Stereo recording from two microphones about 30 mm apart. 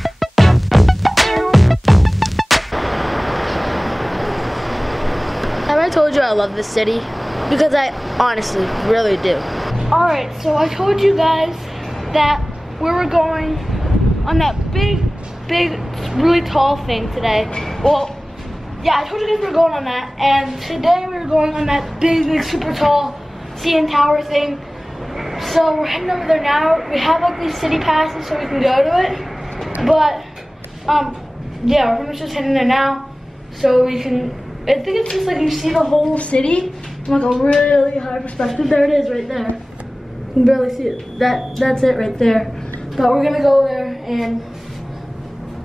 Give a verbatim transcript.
Have I told you I love this city? Because I honestly really do. Alright, so I told you guys that we were going on that big, big, really tall thing today. Well, yeah, I told you guys we were going on that, and today we were going on that big, big, super tall C N Tower thing. So we're heading over there now. We have like these city passes so we can go to it. But, um, yeah, we're pretty much just heading there now. So we can, I think it's just like you see the whole city from like a really high perspective. There it is right there. You can barely see it. That, that's it right there. But we're gonna go there and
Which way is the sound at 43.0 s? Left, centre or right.
Centre.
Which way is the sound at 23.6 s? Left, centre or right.
Centre.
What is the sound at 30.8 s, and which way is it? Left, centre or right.
A woman's voice, centre.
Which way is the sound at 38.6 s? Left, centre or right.
Centre.